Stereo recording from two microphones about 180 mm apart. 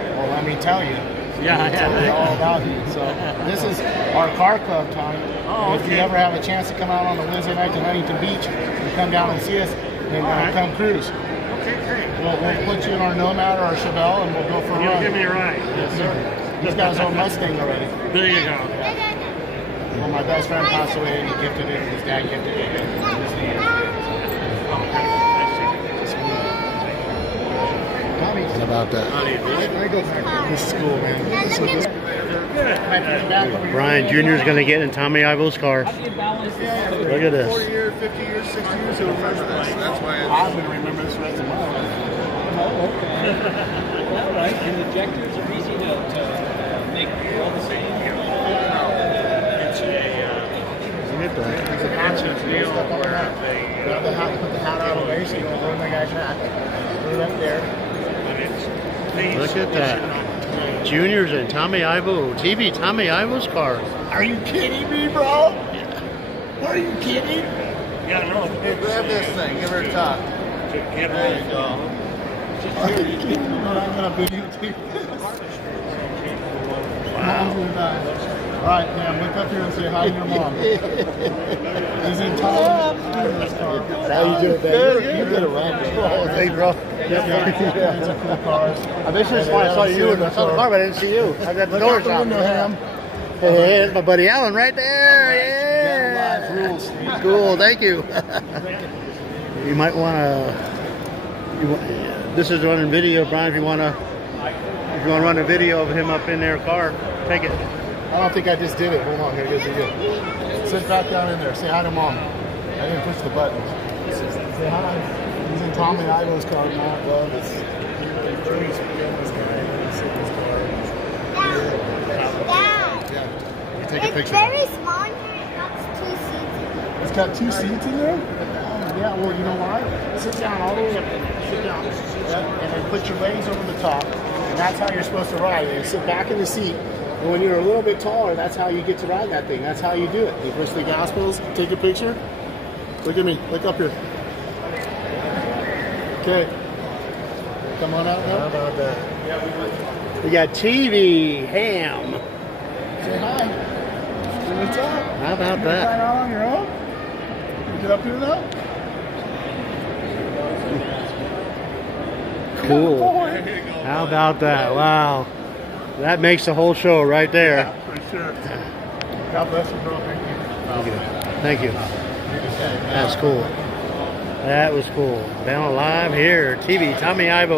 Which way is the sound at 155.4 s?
10° left (ahead or behind).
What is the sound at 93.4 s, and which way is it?
Speech, 30° right (ahead or behind).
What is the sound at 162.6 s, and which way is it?
Speech, 10° left (ahead or behind).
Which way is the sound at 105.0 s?
20° right (ahead or behind).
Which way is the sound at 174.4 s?
10° left (ahead or behind).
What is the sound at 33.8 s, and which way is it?
Speech, 5° left (ahead or behind).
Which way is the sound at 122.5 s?
25° left (ahead or behind).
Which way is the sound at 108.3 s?
55° right (ahead or behind).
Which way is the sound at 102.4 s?
25° right (ahead or behind).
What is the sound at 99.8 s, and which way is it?
Speech, 15° right (ahead or behind).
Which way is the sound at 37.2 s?
10° left (ahead or behind).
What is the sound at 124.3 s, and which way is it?
Speech, 10° right (ahead or behind).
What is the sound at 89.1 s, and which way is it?
Speech, 20° right (ahead or behind).